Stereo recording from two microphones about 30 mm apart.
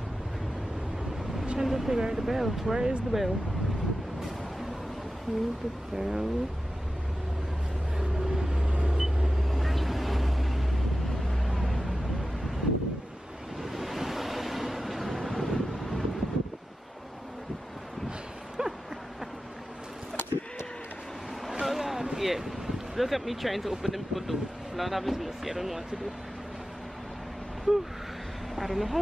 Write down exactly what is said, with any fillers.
Trying to figure out the bell. Where is the bell? Need the bell. Oh God, yeah. Look at me trying to open the door. Lord have his mercy. I don't know what to do. Whew. I don't know how.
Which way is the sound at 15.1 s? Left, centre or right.
Centre.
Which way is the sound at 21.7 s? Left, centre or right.
Centre.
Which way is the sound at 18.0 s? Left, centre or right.
Right.